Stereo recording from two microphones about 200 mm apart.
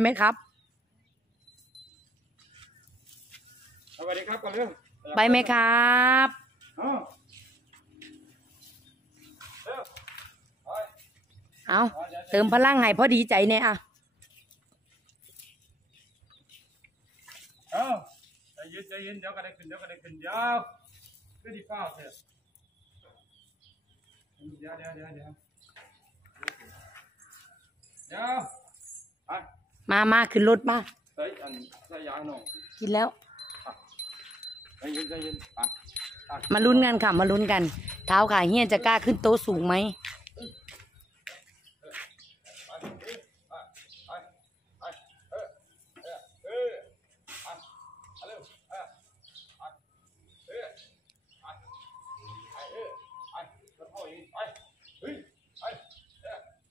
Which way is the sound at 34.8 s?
Centre (ahead or behind).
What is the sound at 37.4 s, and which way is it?
Speech, 5° right (ahead or behind).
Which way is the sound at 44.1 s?
5° right (ahead or behind).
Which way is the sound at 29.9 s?
5° right (ahead or behind).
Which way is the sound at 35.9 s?
5° left (ahead or behind).